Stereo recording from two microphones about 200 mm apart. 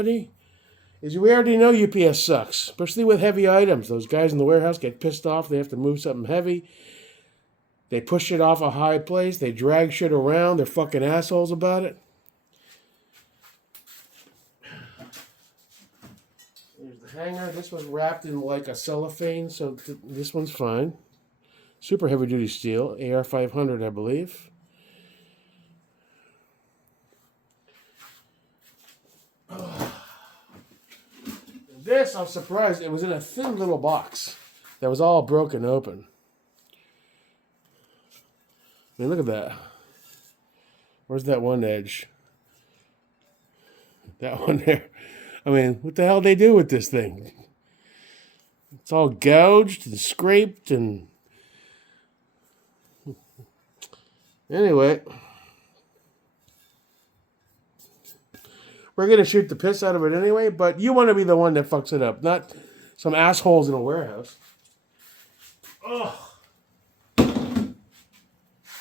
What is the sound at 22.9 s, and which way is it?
Speech, 35° right (ahead or behind).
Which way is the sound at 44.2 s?
40° right (ahead or behind).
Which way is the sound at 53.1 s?
25° right (ahead or behind).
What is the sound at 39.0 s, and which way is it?
Speech, 25° right (ahead or behind).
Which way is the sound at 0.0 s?
35° right (ahead or behind).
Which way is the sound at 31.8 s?
10° right (ahead or behind).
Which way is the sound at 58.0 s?
30° right (ahead or behind).